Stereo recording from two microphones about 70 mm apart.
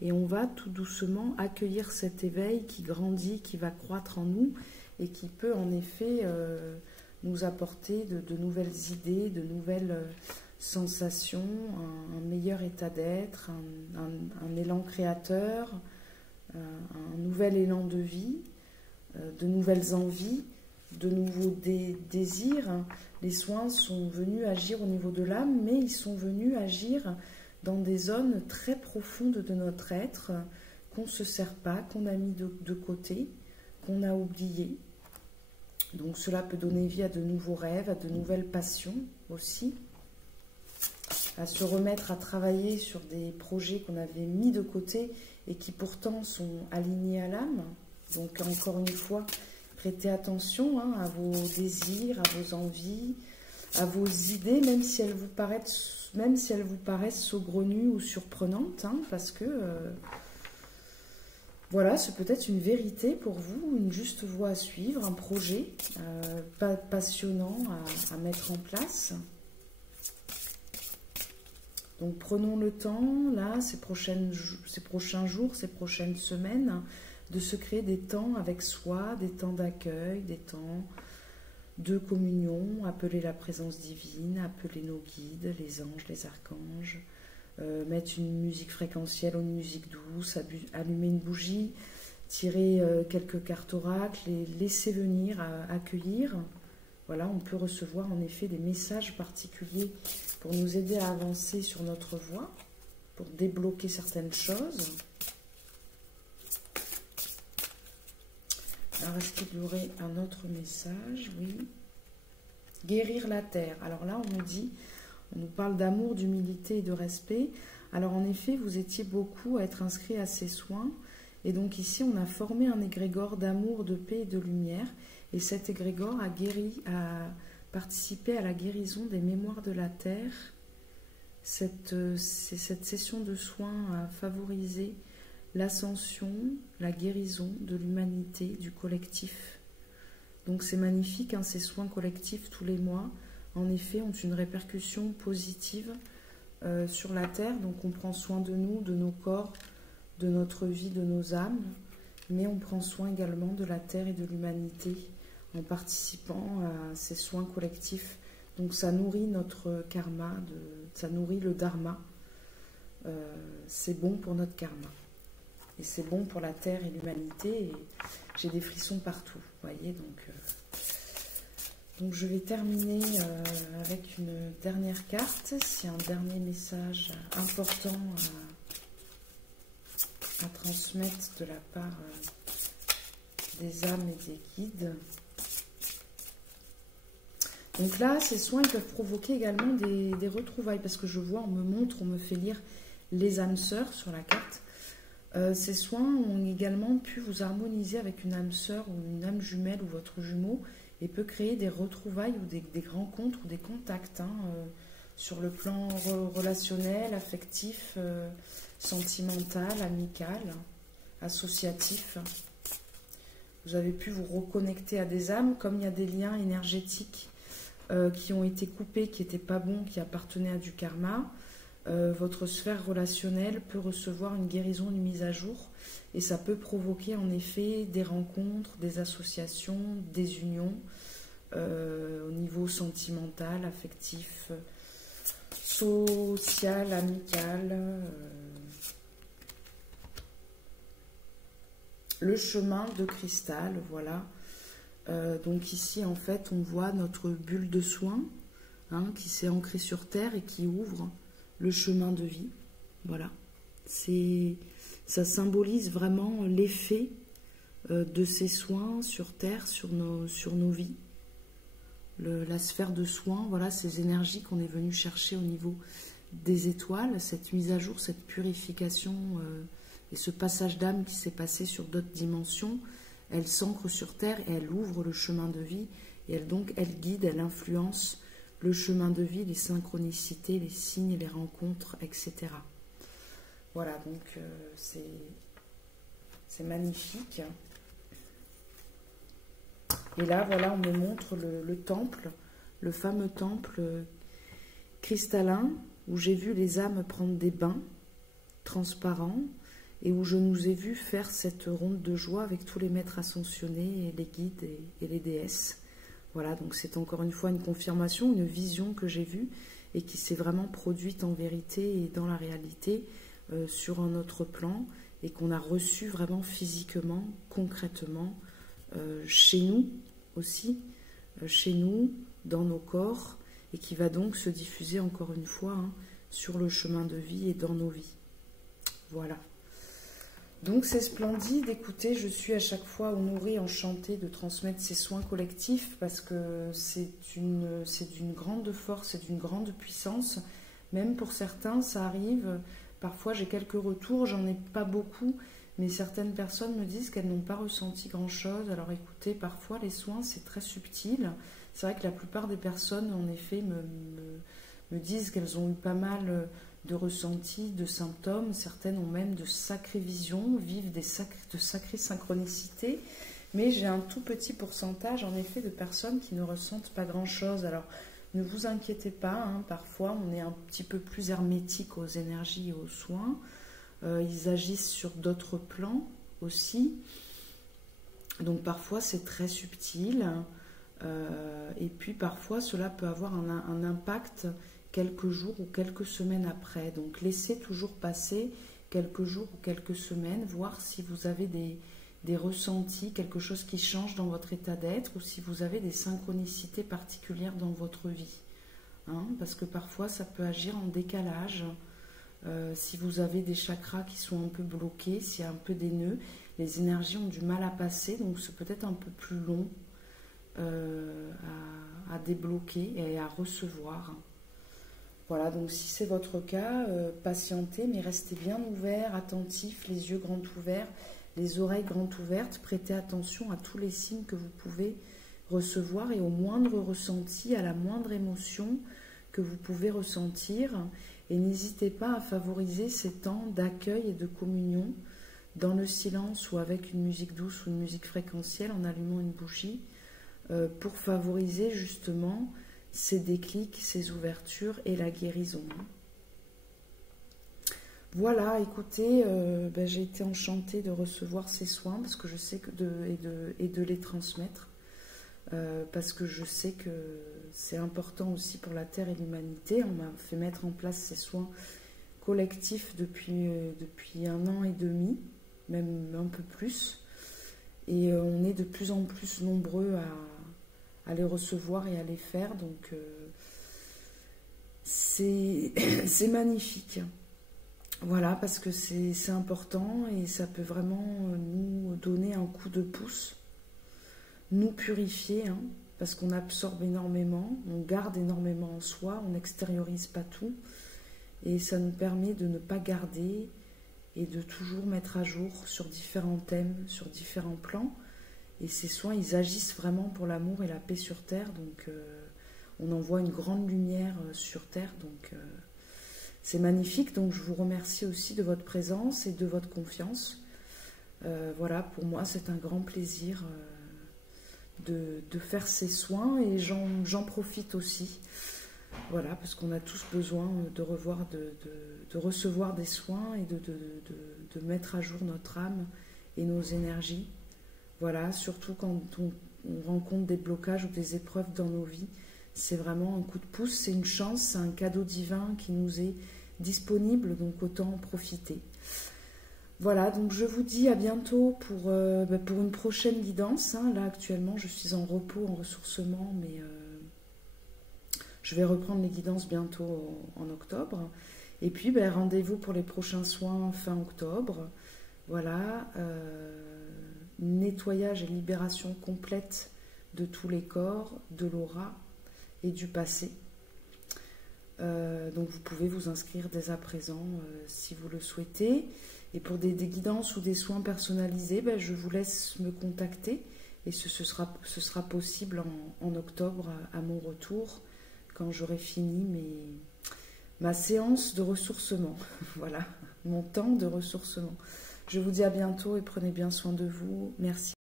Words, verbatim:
Et on va tout doucement accueillir cet éveil qui grandit, qui va croître en nous et qui peut en effet euh, nous apporter de, de nouvelles idées, de nouvelles euh, sensations, un, un meilleur état d'être, un, un, un élan créateur, euh, un nouvel élan de vie, euh, de nouvelles envies, de nouveaux dé désirs. Les soins sont venus agir au niveau de l'âme, mais ils sont venus agir dans des zones très profondes de notre être, qu'on ne se sert pas, qu'on a mis de, de côté, qu'on a oublié. Donc cela peut donner vie à de nouveaux rêves, à de nouvelles passions aussi, à se remettre à travailler sur des projets qu'on avait mis de côté et qui pourtant sont alignés à l'âme. Donc encore une fois, prêtez attention hein, à vos désirs, à vos envies, à vos idées, même si elles vous paraissent même si elles vous paraissent saugrenues ou surprenantes, hein, parce que euh, voilà, c'est peut-être une vérité pour vous, une juste voie à suivre, un projet euh, pas passionnant à, à mettre en place. Donc prenons le temps, là, ces, prochaines, ces prochains jours, ces prochaines semaines, de se créer des temps avec soi, des temps d'accueil, des temps de communion, appeler la présence divine, appeler nos guides, les anges, les archanges, euh, mettre une musique fréquentielle ou une musique douce, allumer une bougie, tirer euh, quelques cartes oracles, les laisser venir, à, accueillir. Voilà, on peut recevoir en effet des messages particuliers pour nous aider à avancer sur notre voie, pour débloquer certaines choses. Alors, est-ce qu'il y aurait un autre message? Oui. Guérir la terre. Alors là, on nous dit, on nous parle d'amour, d'humilité et de respect. Alors en effet, vous étiez beaucoup à être inscrits à ces soins. Et donc ici, on a formé un égrégore d'amour, de paix et de lumière. Et cet égrégore a guéri, a participé à la guérison des mémoires de la terre. Cette, cette session de soins a favorisé l'ascension, la guérison de l'humanité, du collectif. Donc c'est magnifique, hein, ces soins collectifs tous les mois, en effet, ont une répercussion positive euh, sur la Terre. Donc on prend soin de nous, de nos corps, de notre vie, de nos âmes, mais on prend soin également de la Terre et de l'humanité en participant à ces soins collectifs. Donc ça nourrit notre karma, de, ça nourrit le dharma, euh, c'est bon pour notre karma. Et c'est bon pour la Terre et l'humanité. Et j'ai des frissons partout, vous voyez. Donc, euh, donc je vais terminer euh, avec une dernière carte. C'est un dernier message important à, à transmettre de la part euh, des âmes et des guides. Donc là, ces soins peuvent provoquer également des, des retrouvailles. Parce que je vois, on me montre, on me fait lire les âmes sœurs sur la carte. Euh, ces soins ont également pu vous harmoniser avec une âme sœur ou une âme jumelle ou votre jumeau et peut créer des retrouvailles ou des, des rencontres ou des contacts hein, euh, sur le plan re relationnel, affectif, euh, sentimental, amical, associatif. Vous avez pu vous reconnecter à des âmes comme il y a des liens énergétiques euh, qui ont été coupés, qui n'étaient pas bons, qui appartenaient à du karma. Euh, votre sphère relationnelle peut recevoir une guérison, une mise à jour et ça peut provoquer en effet des rencontres, des associations, des unions euh, au niveau sentimental, affectif, social, amical. Euh, le chemin de cristal, voilà. Euh, donc ici en fait on voit notre bulle de soin hein, qui s'est ancrée sur terre et qui ouvre le chemin de vie, voilà. C'est, ça symbolise vraiment l'effet euh, de ces soins sur Terre, sur nos, sur nos vies. Le, la sphère de soins, voilà, ces énergies qu'on est venu chercher au niveau des étoiles, cette mise à jour, cette purification euh, et ce passage d'âme qui s'est passé sur d'autres dimensions, elle s'ancre sur Terre et elle ouvre le chemin de vie et elle donc, elle guide, elle influence le chemin de vie, les synchronicités, les signes, les rencontres, et cetera. Voilà, donc euh, c'est magnifique. Et là, voilà, on me montre le, le temple, le fameux temple cristallin, où j'ai vu les âmes prendre des bains transparent et où je nous ai vu faire cette ronde de joie avec tous les maîtres ascensionnés, et les guides et, et les déesses. Voilà, donc c'est encore une fois une confirmation, une vision que j'ai vue et qui s'est vraiment produite en vérité et dans la réalité euh, sur un autre plan et qu'on a reçu vraiment physiquement, concrètement, euh, chez nous aussi, euh, chez nous, dans nos corps, et qui va donc se diffuser encore une fois hein, sur le chemin de vie et dans nos vies. Voilà. Donc c'est splendide, écoutez, je suis à chaque fois honorée, enchantée de transmettre ces soins collectifs parce que c'est une, c'est d'une grande force et d'une grande puissance. Même pour certains, ça arrive, parfois j'ai quelques retours, j'en ai pas beaucoup, mais certaines personnes me disent qu'elles n'ont pas ressenti grand-chose. Alors écoutez, parfois les soins c'est très subtil. C'est vrai que la plupart des personnes en effet me, me, me disent qu'elles ont eu pas mal de ressentis, de symptômes, certaines ont même de sacrées visions, vivent des sacrées, de sacrées synchronicités, mais j'ai un tout petit pourcentage en effet de personnes qui ne ressentent pas grand-chose. Alors ne vous inquiétez pas, hein, parfois on est un petit peu plus hermétique aux énergies et aux soins, euh, ils agissent sur d'autres plans aussi, donc parfois c'est très subtil, euh, et puis parfois cela peut avoir un, un impact quelques jours ou quelques semaines après. Donc laissez toujours passer quelques jours ou quelques semaines, voir si vous avez des, des ressentis, quelque chose qui change dans votre état d'être ou si vous avez des synchronicités particulières dans votre vie. Hein, parce que parfois ça peut agir en décalage. Euh, si vous avez des chakras qui sont un peu bloqués, s'il y a un peu des nœuds, les énergies ont du mal à passer, donc c'est peut-être un peu plus long euh, à, à débloquer et à recevoir. Voilà, donc si c'est votre cas, euh, patientez, mais restez bien ouverts, attentifs, les yeux grands ouverts, les oreilles grandes ouvertes, prêtez attention à tous les signes que vous pouvez recevoir et au moindre ressenti, à la moindre émotion que vous pouvez ressentir. Et n'hésitez pas à favoriser ces temps d'accueil et de communion dans le silence ou avec une musique douce ou une musique fréquentielle en allumant une bougie euh, pour favoriser justement ces déclics, ces ouvertures et la guérison. Voilà, écoutez, euh, ben, j'ai été enchantée de recevoir ces soins parce que je sais que de, et, de, et de les transmettre euh, parce que je sais que c'est important aussi pour la Terre et l'humanité. On m'a fait mettre en place ces soins collectifs depuis, euh, depuis un an et demi, même un peu plus, et euh, on est de plus en plus nombreux à à les recevoir et à les faire, donc euh, c'est magnifique. Voilà, parce que c'est important et ça peut vraiment nous donner un coup de pouce, nous purifier, hein, parce qu'on absorbe énormément, on garde énormément en soi, on n'extériorise pas tout, et ça nous permet de ne pas garder et de toujours mettre à jour sur différents thèmes, sur différents plans. Et ces soins, ils agissent vraiment pour l'amour et la paix sur Terre. Donc, euh, on envoie une grande lumière euh, sur Terre. Donc, euh, c'est magnifique. Donc, je vous remercie aussi de votre présence et de votre confiance. Euh, voilà, pour moi, c'est un grand plaisir euh, de, de faire ces soins. Et j'en profite aussi. Voilà, parce qu'on a tous besoin de, revoir, de, de, de recevoir des soins et de, de, de, de mettre à jour notre âme et nos énergies. Voilà, surtout quand on, on rencontre des blocages ou des épreuves dans nos vies, c'est vraiment un coup de pouce, c'est une chance, c'est un cadeau divin qui nous est disponible, donc autant en profiter. Voilà, donc je vous dis à bientôt pour, euh, bah pour une prochaine guidance. Hein. Là, actuellement, je suis en repos, en ressourcement, mais euh, je vais reprendre les guidances bientôt en octobre. Et puis, bah, rendez-vous pour les prochains soins fin octobre. Voilà, euh, nettoyage et libération complète de tous les corps, de l'aura et du passé. Euh, donc vous pouvez vous inscrire dès à présent euh, si vous le souhaitez. Et pour des, des guidances ou des soins personnalisés, ben, je vous laisse me contacter et ce, ce, sera, ce sera possible en, en octobre à, à mon retour quand j'aurai fini mes, ma séance de ressourcement. Voilà, mon temps de ressourcement. Je vous dis à bientôt et prenez bien soin de vous. Merci.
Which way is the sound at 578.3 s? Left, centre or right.
Left.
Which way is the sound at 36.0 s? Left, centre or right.
Left.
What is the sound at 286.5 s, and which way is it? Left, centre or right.
Speech, left.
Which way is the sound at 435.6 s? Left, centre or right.
Left.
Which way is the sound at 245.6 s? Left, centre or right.
Left.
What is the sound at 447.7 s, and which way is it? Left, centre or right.
Speech, left.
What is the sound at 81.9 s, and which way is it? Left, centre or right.
Speech, left.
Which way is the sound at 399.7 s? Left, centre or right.
Left.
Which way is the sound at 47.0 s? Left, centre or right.
Left.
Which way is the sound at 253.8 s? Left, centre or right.
Left.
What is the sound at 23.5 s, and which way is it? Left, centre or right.
Speech, left.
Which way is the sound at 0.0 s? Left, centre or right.
Left.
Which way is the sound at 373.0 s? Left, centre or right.
Left.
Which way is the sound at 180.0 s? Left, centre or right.
Left.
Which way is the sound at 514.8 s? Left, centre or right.
Left.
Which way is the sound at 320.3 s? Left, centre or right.
Left.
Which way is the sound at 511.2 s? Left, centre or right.
Left.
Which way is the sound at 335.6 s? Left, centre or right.
Left.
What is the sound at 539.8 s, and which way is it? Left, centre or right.
Speech, left.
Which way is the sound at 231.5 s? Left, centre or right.
Left.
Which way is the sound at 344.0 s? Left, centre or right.
Left.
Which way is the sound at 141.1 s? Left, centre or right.
Left.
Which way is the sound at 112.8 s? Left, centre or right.
Left.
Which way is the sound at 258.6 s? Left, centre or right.
Left.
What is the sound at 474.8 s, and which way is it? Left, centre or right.
Speech, left.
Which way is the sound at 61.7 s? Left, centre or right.
Left.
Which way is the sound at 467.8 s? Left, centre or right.
Left.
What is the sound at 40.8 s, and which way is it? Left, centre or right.
Speech, left.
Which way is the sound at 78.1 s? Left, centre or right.
Left.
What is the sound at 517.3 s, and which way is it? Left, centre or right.
Speech, left.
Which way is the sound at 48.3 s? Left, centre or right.
Left.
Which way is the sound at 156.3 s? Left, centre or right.
Left.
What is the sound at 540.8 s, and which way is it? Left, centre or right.
Speech, left.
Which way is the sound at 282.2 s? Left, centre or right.
Left.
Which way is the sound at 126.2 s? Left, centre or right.
Left.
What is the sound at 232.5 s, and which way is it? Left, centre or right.
A woman's voice, left.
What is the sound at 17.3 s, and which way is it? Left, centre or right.
A woman's voice, left.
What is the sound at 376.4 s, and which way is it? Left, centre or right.
Speech, left.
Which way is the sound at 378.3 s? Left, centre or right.
Left.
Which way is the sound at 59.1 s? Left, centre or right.
Left.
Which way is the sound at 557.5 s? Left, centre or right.
Left.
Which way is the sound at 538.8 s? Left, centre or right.
Left.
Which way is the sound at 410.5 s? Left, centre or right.
Left.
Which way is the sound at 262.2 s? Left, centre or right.
Left.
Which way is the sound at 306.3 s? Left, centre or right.
Left.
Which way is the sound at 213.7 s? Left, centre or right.
Left.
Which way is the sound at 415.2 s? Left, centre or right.
Left.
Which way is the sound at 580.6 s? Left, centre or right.
Left.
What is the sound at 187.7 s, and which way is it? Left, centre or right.
Speech, left.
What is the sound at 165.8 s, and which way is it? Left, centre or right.
Speech, left.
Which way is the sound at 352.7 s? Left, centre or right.
Left.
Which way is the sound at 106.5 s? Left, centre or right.
Left.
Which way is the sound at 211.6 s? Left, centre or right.
Left.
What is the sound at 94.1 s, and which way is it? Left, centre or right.
Speech, left.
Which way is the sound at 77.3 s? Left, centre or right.
Left.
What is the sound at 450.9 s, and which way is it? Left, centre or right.
Speech, left.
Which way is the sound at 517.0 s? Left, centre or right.
Left.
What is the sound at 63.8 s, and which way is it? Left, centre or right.
A woman's voice, left.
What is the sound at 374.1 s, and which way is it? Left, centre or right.
Speech, left.